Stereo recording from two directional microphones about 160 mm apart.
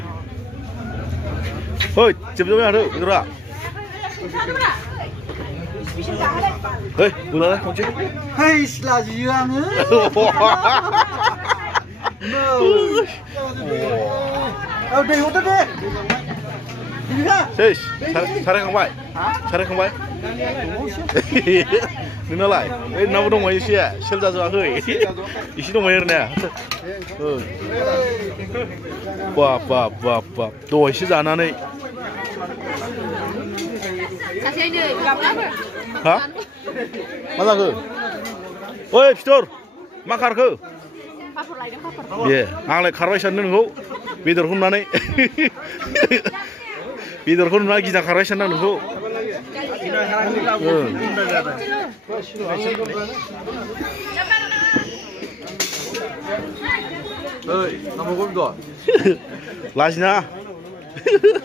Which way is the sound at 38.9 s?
25° right (ahead or behind).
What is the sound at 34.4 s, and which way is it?
Speech, 60° right (ahead or behind).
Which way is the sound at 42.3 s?
10° right (ahead or behind).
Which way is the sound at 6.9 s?
10° right (ahead or behind).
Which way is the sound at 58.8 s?
5° right (ahead or behind).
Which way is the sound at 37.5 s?
30° right (ahead or behind).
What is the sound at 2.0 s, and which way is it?
Speech, 15° right (ahead or behind).